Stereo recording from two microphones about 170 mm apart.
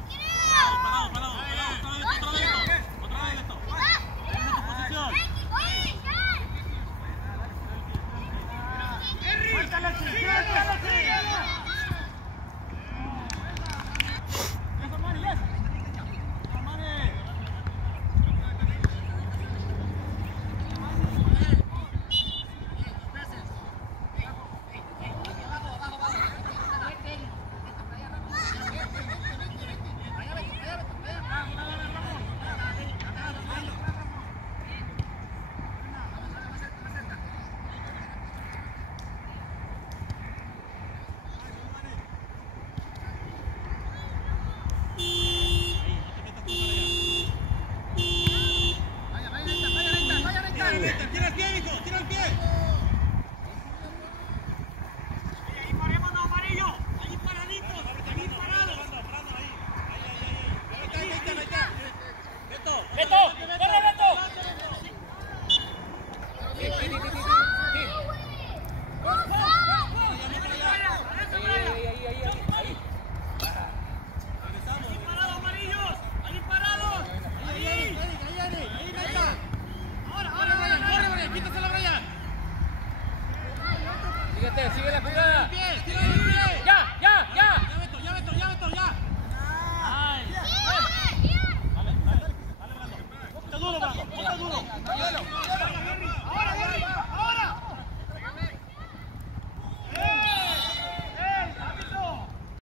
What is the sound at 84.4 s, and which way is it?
Speech, 75° right (ahead or behind).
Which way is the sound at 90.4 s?
20° right (ahead or behind).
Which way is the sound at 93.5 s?
25° right (ahead or behind).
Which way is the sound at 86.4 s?
70° right (ahead or behind).